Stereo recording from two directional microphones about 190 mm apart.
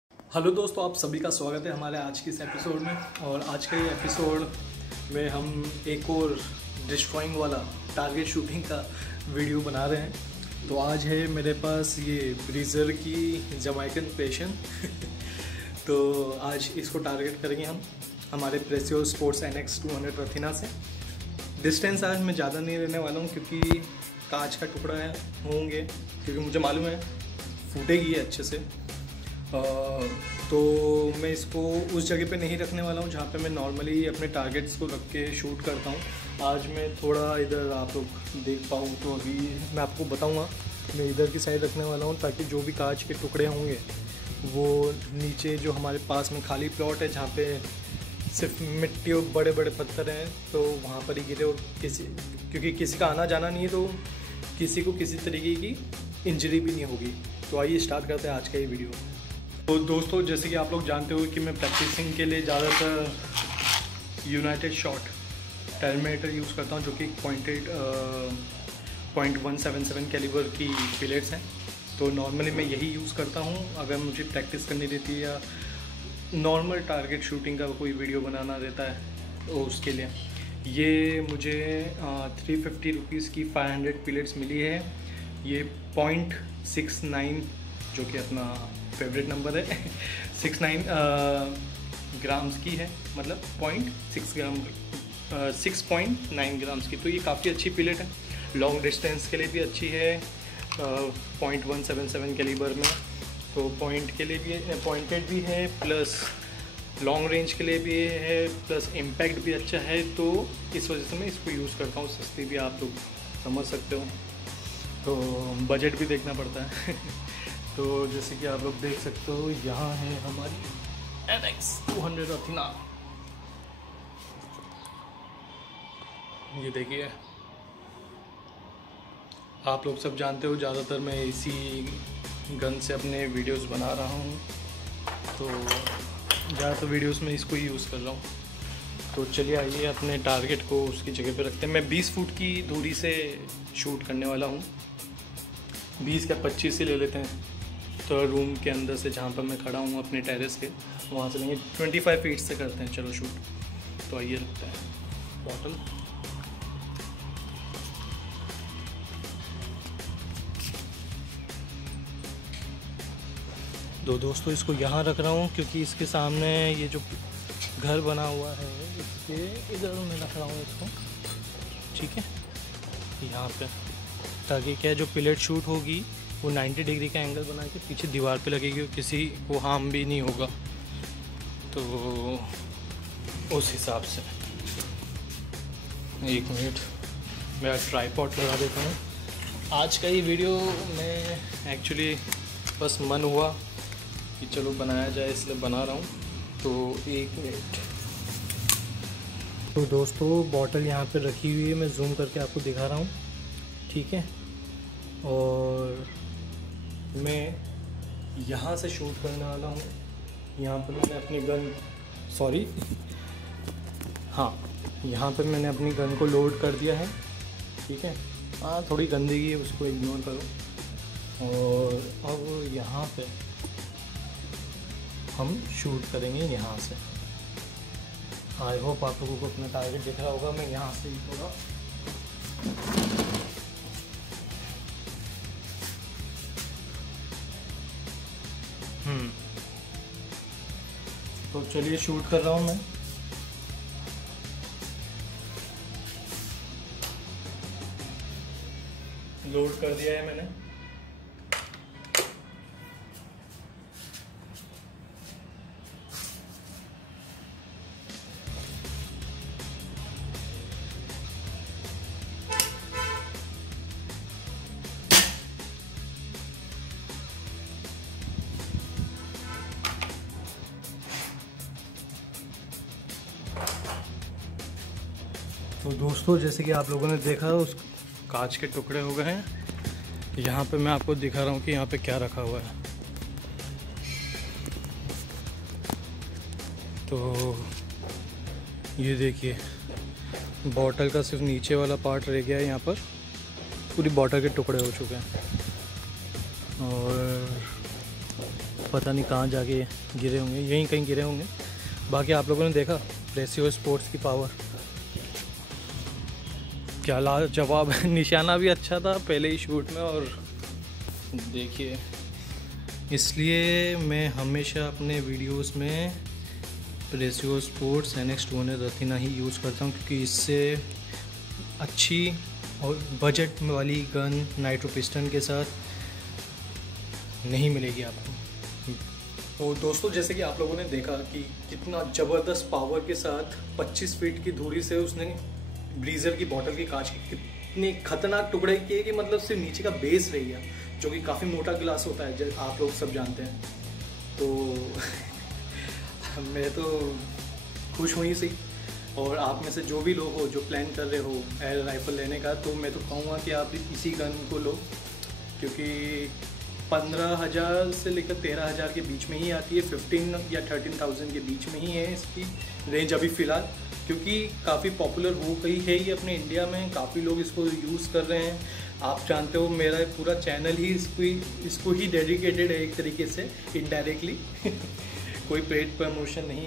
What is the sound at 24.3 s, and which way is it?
Speech, centre (ahead or behind).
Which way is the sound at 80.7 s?
5° right (ahead or behind).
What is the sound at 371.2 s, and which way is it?
Speech, 5° left (ahead or behind).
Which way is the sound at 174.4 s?
15° left (ahead or behind).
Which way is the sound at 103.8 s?
Centre (ahead or behind).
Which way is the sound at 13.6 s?
Centre (ahead or behind).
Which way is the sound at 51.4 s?
Centre (ahead or behind).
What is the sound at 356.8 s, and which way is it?
Speech, 5° right (ahead or behind).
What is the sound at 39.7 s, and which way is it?
Speech, 10° left (ahead or behind).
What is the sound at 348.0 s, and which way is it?
Speech, 10° right (ahead or behind).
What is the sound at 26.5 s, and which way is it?
Speech, centre (ahead or behind).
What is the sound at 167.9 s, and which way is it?
Speech, 15° left (ahead or behind).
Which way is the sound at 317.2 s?
Centre (ahead or behind).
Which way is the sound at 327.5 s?
5° left (ahead or behind).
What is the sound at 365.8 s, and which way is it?
Speech, 5° right (ahead or behind).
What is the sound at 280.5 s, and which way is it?
Speech, centre (ahead or behind).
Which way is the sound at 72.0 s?
10° right (ahead or behind).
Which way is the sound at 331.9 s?
5° right (ahead or behind).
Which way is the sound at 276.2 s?
15° right (ahead or behind).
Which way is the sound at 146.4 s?
5° right (ahead or behind).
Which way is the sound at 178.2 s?
5° left (ahead or behind).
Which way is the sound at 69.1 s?
5° right (ahead or behind).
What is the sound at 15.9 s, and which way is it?
Speech, centre (ahead or behind).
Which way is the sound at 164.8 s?
20° left (ahead or behind).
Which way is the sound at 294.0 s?
5° right (ahead or behind).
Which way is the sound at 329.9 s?
5° right (ahead or behind).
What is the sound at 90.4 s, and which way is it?
Speech, 5° right (ahead or behind).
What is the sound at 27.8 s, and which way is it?
Speech, centre (ahead or behind).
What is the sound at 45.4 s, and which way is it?
Speech, 5° right (ahead or behind).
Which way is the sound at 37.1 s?
15° left (ahead or behind).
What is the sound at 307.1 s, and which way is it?
Speech, 5° right (ahead or behind).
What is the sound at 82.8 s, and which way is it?
Speech, 5° right (ahead or behind).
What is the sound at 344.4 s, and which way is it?
Speech, centre (ahead or behind).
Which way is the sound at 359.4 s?
5° right (ahead or behind).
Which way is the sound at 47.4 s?
10° right (ahead or behind).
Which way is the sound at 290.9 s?
Centre (ahead or behind).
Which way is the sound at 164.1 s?
20° left (ahead or behind).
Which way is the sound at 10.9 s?
10° right (ahead or behind).